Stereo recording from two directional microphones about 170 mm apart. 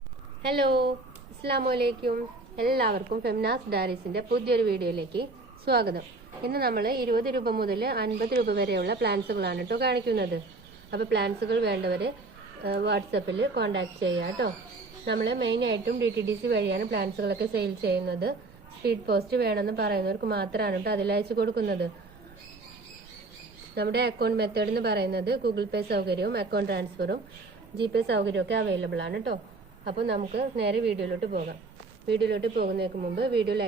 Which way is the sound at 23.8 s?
75° right (ahead or behind).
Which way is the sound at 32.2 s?
80° right.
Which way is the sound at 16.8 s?
70° right (ahead or behind).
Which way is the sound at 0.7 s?
70° right (ahead or behind).